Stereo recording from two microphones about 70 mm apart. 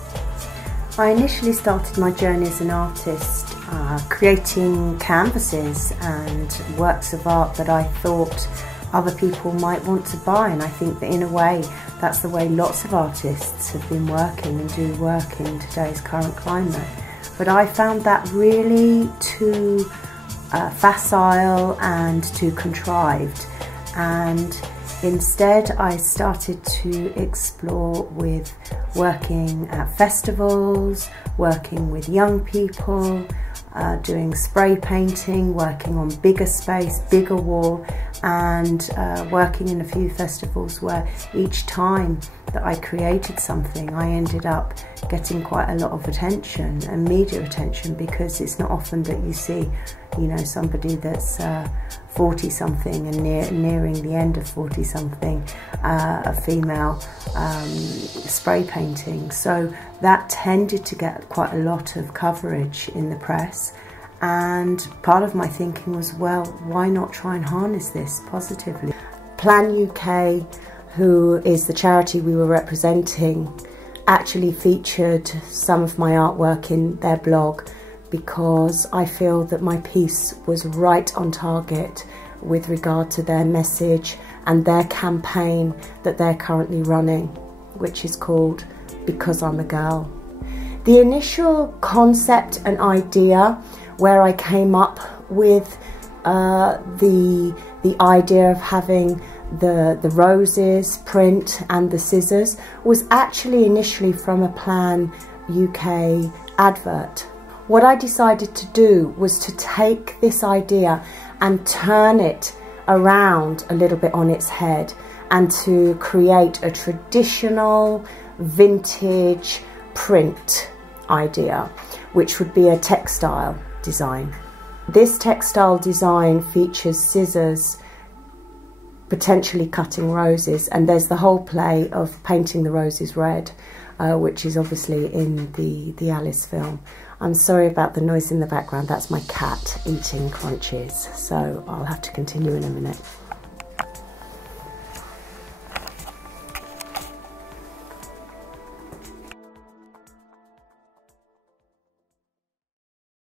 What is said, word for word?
I initially started my journey as an artist uh, creating canvases and works of art that I thought other people might want to buy, and I think that in a way that's the way lots of artists have been working and do work in today's current climate. But I found that really too uh, facile and too contrived, and instead I started to explore with working at festivals, working with young people, uh, doing spray painting, working on bigger space, bigger wall, and uh, working in a few festivals where each time that I created something I ended up getting quite a lot of attention and media attention, because it's not often that you see, you know, somebody that's uh, forty something and near, nearing the end of forty something, uh, a female um, spray painting. So that tended to get quite a lot of coverage in the press, and part of my thinking was, well, why not try and harness this positively? Plan U K, who is the charity we were representing, actually featured some of my artwork in their blog, because I feel that my piece was right on target with regard to their message and their campaign that they're currently running, which is called Because I'm a Girl. The initial concept and idea where I came up with uh, the, the idea of having the, the roses print and the scissors was actually initially from a Plan U K advert. What I decided to do was to take this idea and turn it around a little bit on its head, and to create a traditional vintage print idea, which would be a textile design. This textile design features scissors potentially cutting roses, and there's the whole play of painting the roses red, uh, which is obviously in the, the Alice film. I'm sorry about the noise in the background, that's my cat eating crunches, so I'll have to continue in a minute.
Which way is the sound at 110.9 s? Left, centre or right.
Right.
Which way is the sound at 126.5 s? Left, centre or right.
Right.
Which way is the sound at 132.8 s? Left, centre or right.
Right.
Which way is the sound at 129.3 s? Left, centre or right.
Right.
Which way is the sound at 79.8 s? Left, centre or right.
Right.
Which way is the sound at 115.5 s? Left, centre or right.
Right.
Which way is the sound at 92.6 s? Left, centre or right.
Right.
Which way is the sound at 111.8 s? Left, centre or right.
Right.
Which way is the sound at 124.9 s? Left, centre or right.
Right.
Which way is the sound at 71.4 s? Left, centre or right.
Right.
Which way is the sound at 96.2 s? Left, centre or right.
Right.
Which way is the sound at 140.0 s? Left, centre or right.
Right.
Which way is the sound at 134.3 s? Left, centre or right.
Right.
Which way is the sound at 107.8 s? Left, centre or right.
Right.